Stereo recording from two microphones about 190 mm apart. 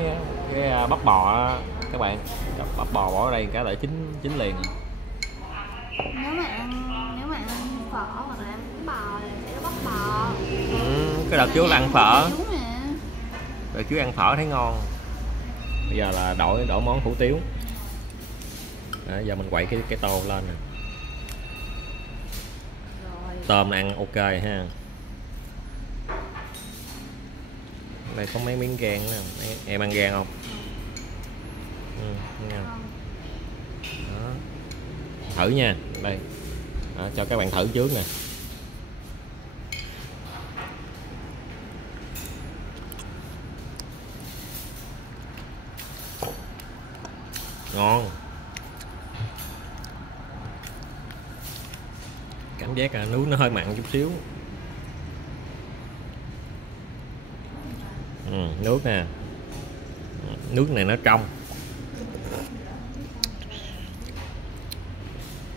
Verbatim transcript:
Cái bắp bò các bạn, bắp bò bỏ ở đây cả lại chín chín liền. Nếu mà ăn nếu mà ăn phở hoặc là ăn bò thì sẽ có bắp bò. Ừ, cái đợt trước là ăn phở. Đợt trước ăn phở thấy ngon. Bây giờ là đổi đổi món hủ tiếu. Đó, giờ mình quậy cái cái tô lên nè. Tôm ăn ok ha. Đây có mấy miếng gan nè. Em ăn gan không? Ừ, nha. Đó. Thử nha. Đây. Đó, cho các bạn thử trước nè. Ngon. Cảm giác là nước nó hơi mặn chút xíu. Ừ, nước nè, nước này nó trong.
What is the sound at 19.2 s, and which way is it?
Speech, 50° right (ahead or behind).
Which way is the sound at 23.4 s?
50° right (ahead or behind).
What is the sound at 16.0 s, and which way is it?
Speech, 45° right (ahead or behind).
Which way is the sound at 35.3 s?
45° right (ahead or behind).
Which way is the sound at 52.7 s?
55° right (ahead or behind).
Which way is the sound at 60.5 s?
55° right (ahead or behind).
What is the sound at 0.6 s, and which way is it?
Speech, 30° right (ahead or behind).